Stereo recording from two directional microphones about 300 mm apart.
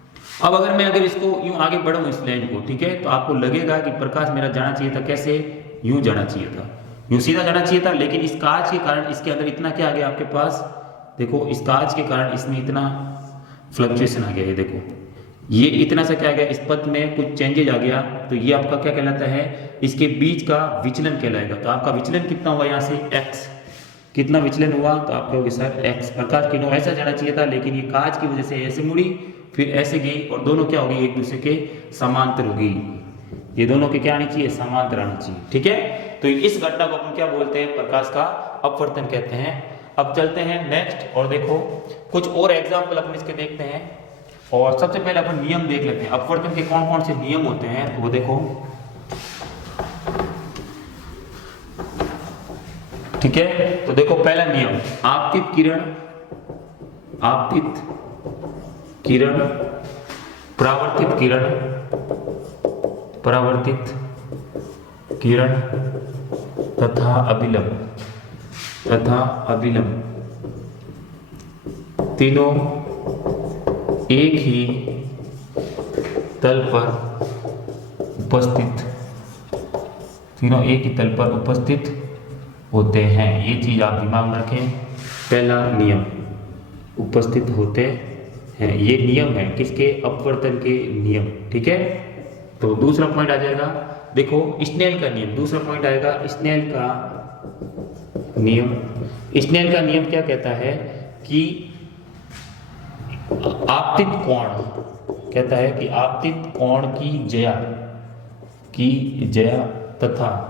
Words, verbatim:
अब अगर मैं अगर इसको यूं आगे बढ़ाऊं इस लाइन को, ठीक है, तो आपको लगेगा कि प्रकाश मेरा जाना चाहिए था कैसे, यूं जाना चाहिए था, यूं सीधा जाना चाहिए था, लेकिन इस कांच के कारण इसके अंदर इतना क्या आ गया आपके पास, देखो इस कांच के कारण इसमें इतना फ्लक्चुएशन आ गया, ये देखो ये इतना सा क्या आ गया, इस पथ में कुछ चेंजेज आ गया, तो ये आपका क्या कहलाता है, इसके बीच का विचलन कहलाएगा। तो आपका विचलन कितना हुआ यहाँ से, एक्स, कितना विचलन हुआ, तो आप कहोगे सर एक्स, प्रकाश किरणों ऐसा जाना चाहिए था, लेकिन ये कांच की वजह से ऐसे मुड़ी, फिर ऐसे गई, और दोनों क्या होगी, एक दूसरे के समांतर होगी, ये दोनों के क्या आनी चाहिए, समांतर आनी चाहिए, ठीक है। तो इस घटना को अपन क्या बोलते हैं, प्रकाश का अपवर्तन कहते हैं। अब चलते हैं नेक्स्ट, और देखो कुछ और एग्जाम्पल अपन इसके देखते हैं, और सबसे पहले अपन नियम देख लेते हैं, अपवर्तन के कौन कौन से नियम होते हैं, तो वो देखो, ठीक है। तो देखो पहला नियम, आपतित किरण, आपतित किरण, परावर्तित किरण, परावर्तित किरण तथा अभिलंब, तथा अभिलंब तीनों एक ही तल पर उपस्थित, तीनों एक ही तल पर उपस्थित होते हैं। ये चीज आप दिमाग में रखें, पहला नियम, उपस्थित होते हैं, ये नियम है किसके, अपवर्तन के नियम, ठीक है। तो दूसरा पॉइंट आ जाएगा, देखो स्नेल का नियम, दूसरा पॉइंट आएगा स्नेल का नियम। स्नेल का नियम क्या कहता है कि आपतित कोण, कहता है कि आपतित कोण की ज्या की ज्या तथा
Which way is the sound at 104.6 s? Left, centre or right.
Centre.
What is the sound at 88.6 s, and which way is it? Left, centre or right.
A man's voice, centre.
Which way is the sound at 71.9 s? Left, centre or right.
Centre.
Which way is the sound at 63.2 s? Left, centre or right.
Centre.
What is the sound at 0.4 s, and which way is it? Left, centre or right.
A man's voice, centre.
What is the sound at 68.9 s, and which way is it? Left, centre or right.
Speech, centre.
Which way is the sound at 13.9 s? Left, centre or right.
Centre.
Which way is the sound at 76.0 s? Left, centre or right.
Centre.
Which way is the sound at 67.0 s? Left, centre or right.
Centre.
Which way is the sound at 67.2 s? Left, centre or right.
Centre.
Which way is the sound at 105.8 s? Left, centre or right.
Left.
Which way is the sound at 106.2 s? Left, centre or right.
Centre.